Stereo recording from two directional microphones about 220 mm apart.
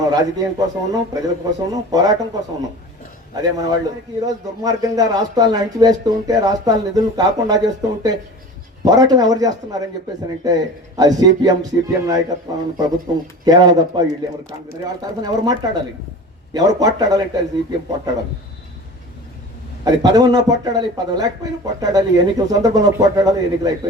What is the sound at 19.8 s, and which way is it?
Speech, 15° right (ahead or behind).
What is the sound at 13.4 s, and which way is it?
Speech, 15° right (ahead or behind).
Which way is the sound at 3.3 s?
15° right (ahead or behind).